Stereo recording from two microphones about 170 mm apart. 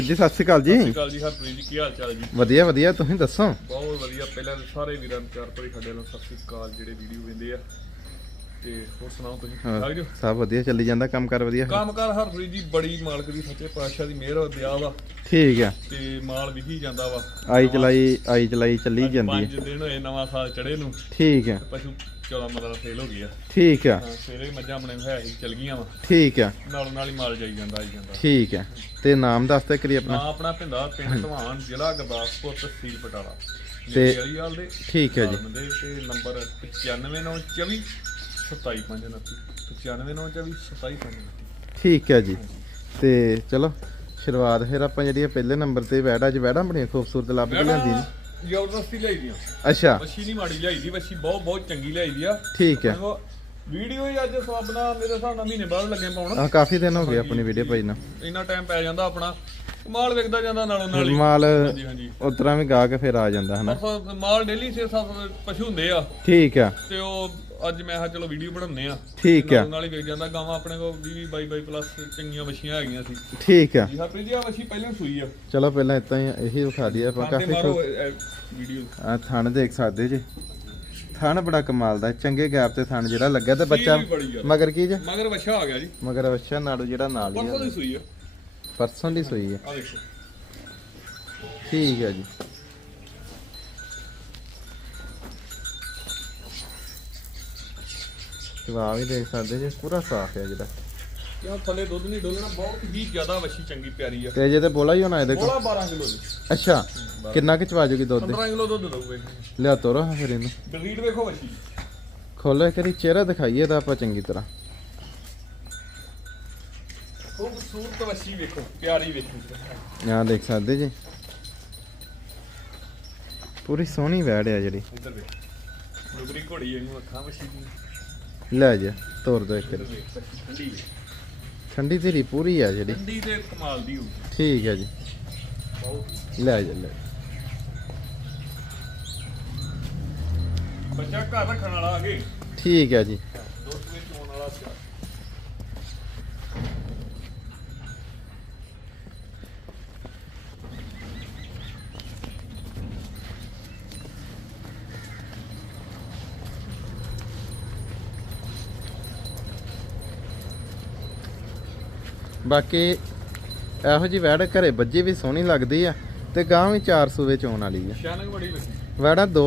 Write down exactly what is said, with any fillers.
ਜੀ ਸਤਿ ਸ਼੍ਰੀ ਅਕਾਲ ਜੀ। ਸਤਿ ਸ਼੍ਰੀ ਅਕਾਲ ਜੀ ਹਰਪ੍ਰੀਤ ਜੀ, ਕੀ ਹਾਲ ਚਾਲ ਜੀ? ਵਧੀਆ ਵਧੀਆ, ਤੁਸੀਂ ਦੱਸੋ? ਬਹੁਤ ਵਧੀਆ। ਪਹਿਲਾਂ ਤਾਂ ਸਾਰੇ ਵੀਰਾਂ ਨੂੰ ਪਿਆਰ ਭਰੀ ਸਾਡੇ ਵੱਲੋਂ ਸਤਿ ਸ਼੍ਰੀ ਅਕਾਲ ਜਿਹੜੇ ਵੀਡੀਓ ਵੇਂਦੇ ਆ। ਤੇ ਹੋਰ ਸੁਣਾਓ ਤੁਸੀਂ ਠੀਕ ਠਾਕ ਜੀ? ਸਭ ਵਧੀਆ ਚੱਲੀ ਜਾਂਦਾ, ਕੰਮ ਕਾਰ ਵਧੀਆ? ਕੰਮ ਕਾਰ ਹਰਪ੍ਰੀਤ ਜੀ ਬੜੀ ਮਾਲਕ ਦੀ ਸੱਚੇ ਪਾਤਸ਼ਾਹ ਦੀ ਮਿਹਰ ਦਿਆ ਵਾ। ਠੀਕ ਆ। ਤੇ ਮਾਲ ਵਿਖੀ ਜਾਂਦਾ ਵਾ, ਆਈ ਚਲਾਈ ਆਈ ਚਲਾਈ ਚੱਲੀ ਜਾਂਦੀ ਹੈ। ਪੰਜ ਦਿਨ ਹੋਏ ਨਵਾਂ ਸਾਲ ਚੜੇ ਨੂੰ। ਠੀਕ ਆ। ਪਸ਼ੂ ਚੌਦਾਂ ਮਤਲਬ ਫੇਲ ਹੋ ਗਈ ਆ। ਠੀਕ ਆ। ਸਵੇਰੇ ਮੱਝਾਂ ਆਪਣੇ ਹੈ ਹੀ ਚਲ ਗਈਆਂ ਵਾ। ਠੀਕ ਆ। ਨਾਲ ਨਾਲ ਹੀ ਮਾਲ ਜਾਈ ਜਾਂਦਾ ਆਈ ਜਾਂਦਾ। ਠੀਕ ਆ। ਤੇ ਨਾਮ ਦੱਸ ਦੇ ਕਰੀ ਆਪਣਾ? ਆਪਣਾ ਪਿੰਦਾ ਪਿੰਡ ਧਵਾਨ, ਜ਼ਿਲ੍ਹਾ ਗੁਰਦਾਸਪੁਰ, ਤਹਿਸੀਲ ਬਟਾਲਾ ਤੇ ਵਾਲ ਦੇ। ਠੀਕ ਹੈ ਜੀ। ਤੇ ਨੰਬਰ ਪਚਾਨਵੇਂ ਨੌ ਚੌਵੀ ਸਤਾਈ ਪੰਜ ਉਨੱਤੀ ਪਚਾਨਵੇਂ ਨੌ ਚੌਵੀ ਸਤਾਈ ਪੰਜ ਉਨੱਤੀ। ਠੀਕ ਹੈ ਜੀ। ਤੇ ਚਲੋ ਸ਼ੁਰੂਆਤ ਫਿਰ ਆਪਾਂ ਜਿਹੜੀ ਪਹਿਲੇ ਨੰਬਰ ਤੇ ਵੈੜਾ ਚ ਵੈੜਾ ਬੜੀਆਂ ਖੂਬਸੂਰਤ ਲੱਭ ਕੇ ਲਿਆਂਦੀ ਨੇ। ਜ਼ਬਰਦਸਤੀ ਲਿਆਈ ਦੀਆਂ। ਅੱਛਾ। ਵੱਛੀ ਨਹੀਂ ਮਾੜੀ ਲਿਆਈ ਦੀ, ਵੱਛੀ ਬਹੁਤ ਬਹੁਤ ਚੰਗੀ ਲਿਆਈ ਦੀ ਆ। ਠੀਕ ਹੈ। ਵੀਡੀਓ ਹੀ ਅੱਜ ਸਵਾਬਨਾ ਮੇਰੇ ਹਿਸਾਬ ਨਾਲ ਮਹੀਨੇ ਬਾਅਦ ਲੱਗੇ ਪਾਉਣਾ। ਹਾਂ ਕਾਫੀ ਦਿਨ ਹੋ ਗਏ ਆਪਣੀ ਵੀਡੀਓ ਪਾਈ ਨਾ। ਇੰਨਾ ਟਾਈਮ ਪੈ ਜਾਂਦਾ ਆਪਣਾ, ਮਾਲ ਵਿਕਦਾ ਜਾਂਦਾ ਨਾਲੋਂ ਨਾਲ ਹੀ। ਮਾਲ ਉਸ ਤਰ੍ਹਾਂ ਵੀ ਗਾ ਕੇ ਫਿਰ ਆ ਜਾਂਦਾ ਹਨਾ। ਮਾਲ ਡੇਲੀ ਛੇ ਸੱਤ ਪਸ਼ੂ ਹੁੰਦੇ ਆ। ਠੀਕ ਆ। ਤੇ ਉਹ ਅੱਜ ਮੈਂ ਕਿਹਾ ਚਲੋ ਵੀਡੀਓ ਬਣਾਉਂਦੇ ਆ। ਠੀਕ ਆ। ਨਾਲ ਹੀ ਵਿਕ ਜਾਂਦਾ। ਗਾਵਾਂ ਆਪਣੇ ਕੋਲ ਵੀਹ ਬਾਈ ਬਾਈ ਪਲੱਸ ਚੰਗੀਆਂ ਵੱਛੀਆਂ ਹੈਗੀਆਂ ਸੀ। ਠੀਕ ਆ। ਹਰਪ੍ਰੀਤ ਜੀ ਆ ਵੱਛੀ ਪਹਿਲਾਂ ਸੂਈ ਆ। ਚਲੋ ਪਹਿਲਾਂ ਇਦਾਂ ਹੀ ਇਹੀ ਵਿਖਾ ਦਈਏ ਆਪਾਂ। ਕਾਫੀ ਵੀਡੀਓ ਆ ਥਣ ਦੇਖ ਸਕਦੇ ਜੀ। ਥਣ ਬੜਾ ਕਮਾਲ ਦਾ, ਚੰਗੇ ਗੈਪ ਤੇ ਥਣ ਜਿਹੜਾ ਲੱਗਾ ਤੇ ਬੱਚਾ ਮਗਰ ਕੀ ਜੀ? ਮਗਰ ਵੱਛਾ ਆ ਗਿਆ ਜੀ। ਮਗਰ ਵੱਛਾ ਨਾਲੋਂ ਜਿਹੜਾ ਨਾਲ ਹੀ ਪਰਸੋਂ ਦੀ ਸੂਈ ਆ। ਪਰਸੋਂ ਦੀ ਸੂਈ ਆ। ਆ ਦੇਖੋ। ਠੀਕ ਹੈ ਜੀ। ਜਵਾਬ ਵੀ ਦੇਖ ਸਕਦੇ ਜੀ, ਪੂਰਾ ਸਾਫ਼ ਹੈ ਜਿਹੜਾ। ਯਾਰ ਥੱਲੇ ਦੁੱਧ ਨਹੀਂ ਡੋਲਣਾ, ਬਹੁਤ ਹੀ ਜ਼ਿਆਦਾ ਵੱਛੀ ਚੰਗੀ ਪਿਆਰੀ ਆ। ਤੇ ਜੇ ਤੇ ਬੋਲਾ ਹੀ ਹੋਣਾ ਇਹਦੇ ਕੋਲ? ਬੋਲਾ ਬਾਰਾਂ ਕਿਲੋ ਜੀ। ਅੱਛਾ। ਕਿੰਨਾ ਕਿ ਚਵਾ ਜੂਗੀ ਦੁੱਧ? ਪੰਦਰਾਂ ਕਿਲੋ ਦੁੱਧ ਦਊਗਾ। ਲਿਆ ਤੋਰੋ ਫਿਰ ਇਹਨੂੰ। ਬਰੀਡ ਵੇਖੋ ਵੱਛੀ। ਖੋਲੋ ਕਰੀ ਚਿਹਰਾ ਦਿਖਾਈਏ ਤਾਂ ਆਪਾਂ ਚੰਗੀ ਤਰ੍ਹਾਂ। ਖੂਬਸੂਰਤ ਵੱਛੀ ਵੇਖੋ, ਪਿਆਰੀ ਵੇਖੋ। ਆਹ ਦੇਖ ਸਕਦੇ ਜੀ, ਪੂਰੀ ਸੋਹਣੀ ਵੈੜ ਆ ਜਿਹੜੀ। ਇੱਧਰ ਵੇਖ ਡੁਗਰੀ ਘੋੜੀ ਇਹਨੂੰ ਅੱਖਾਂ ਵੱਛੀ ਦੀ। ਲੈ ਜਾ ਤੋਰ ਦੋ ਇੱਕ। ਠੰਡੀ ਠੰਡੀ ਤੇਰੀ ਪੂਰੀ ਆ ਜਿਹੜੀ। ਠੰਡੀ ਤੇ ਕਮਾਲ ਦੀ ਹੋ। ਠੀਕ ਹੈ ਜੀ। ਲੈ ਜਾ ਲੈ। ਬੱਚਾ ਘਰ ਰੱਖਣ ਵਾਲਾ ਅਗੇ। ਠੀਕ ਹੈ ਜੀ। ਦੋਸਤ ਵਿੱਚ ਹੋਣ ਵਾਲਾ ਸੀ। ਬਾਕੀ ਇਹੋ ਜਿਹੀ ਵੈੜ ਘਰੇ ਬੱਜੀ ਵੀ ਸੋਹਣੀ ਲੱਗਦੀ ਆ ਤੇ ਗਾਂ ਵੀ ਚਾਰ ਸੂਵੇ ਚ ਆਉਣ ਵਾਲੀ ਆ। ਵੈੜਾਂ ਦੋ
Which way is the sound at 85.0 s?
90° left.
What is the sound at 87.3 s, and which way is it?
Speech, 65° left (ahead or behind).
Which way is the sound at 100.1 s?
20° left (ahead or behind).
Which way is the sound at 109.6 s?
25° left (ahead or behind).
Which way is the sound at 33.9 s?
25° left (ahead or behind).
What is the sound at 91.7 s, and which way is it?
Speech, 25° left (ahead or behind).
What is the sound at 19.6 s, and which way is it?
Speech, centre (ahead or behind).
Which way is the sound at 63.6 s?
Centre (ahead or behind).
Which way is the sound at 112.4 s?
30° left (ahead or behind).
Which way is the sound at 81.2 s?
15° left (ahead or behind).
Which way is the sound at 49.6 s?
20° left (ahead or behind).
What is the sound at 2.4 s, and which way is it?
Speech, 20° left (ahead or behind).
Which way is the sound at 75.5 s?
25° left (ahead or behind).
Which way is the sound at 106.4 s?
25° left (ahead or behind).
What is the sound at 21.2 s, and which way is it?
Speech, 10° left (ahead or behind).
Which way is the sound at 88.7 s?
25° left (ahead or behind).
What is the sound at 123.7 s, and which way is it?
Speech, 15° left (ahead or behind).